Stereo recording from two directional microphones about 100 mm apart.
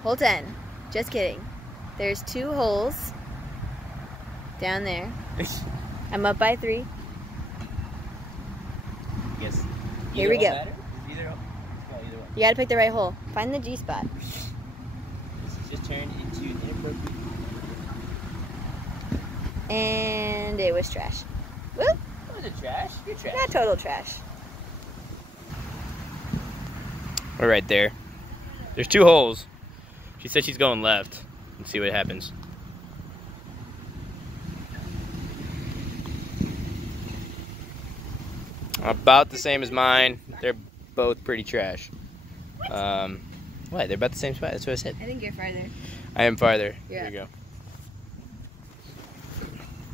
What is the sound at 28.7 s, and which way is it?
Speech, 15° right (ahead or behind).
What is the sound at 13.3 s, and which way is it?
Speech, 20° right (ahead or behind).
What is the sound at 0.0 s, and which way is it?
Speech, centre (ahead or behind).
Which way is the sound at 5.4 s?
35° right (ahead or behind).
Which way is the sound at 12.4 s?
40° right (ahead or behind).